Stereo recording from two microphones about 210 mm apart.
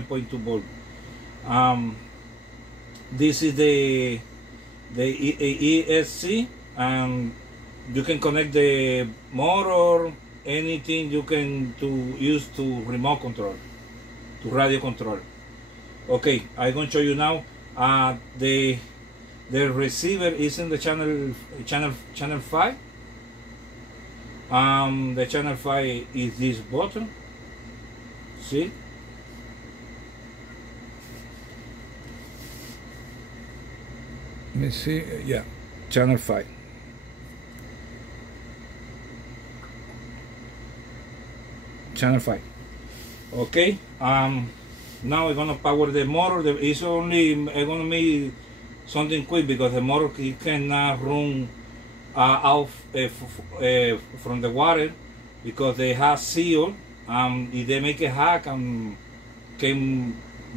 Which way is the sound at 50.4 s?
30° right (ahead or behind).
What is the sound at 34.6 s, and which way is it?
Speech, 55° right (ahead or behind).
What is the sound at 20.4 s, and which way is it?
Speech, 25° right (ahead or behind).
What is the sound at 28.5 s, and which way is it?
Speech, 25° right (ahead or behind).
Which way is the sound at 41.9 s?
60° right (ahead or behind).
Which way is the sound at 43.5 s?
25° right (ahead or behind).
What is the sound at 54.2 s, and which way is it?
A man's voice, 25° right (ahead or behind).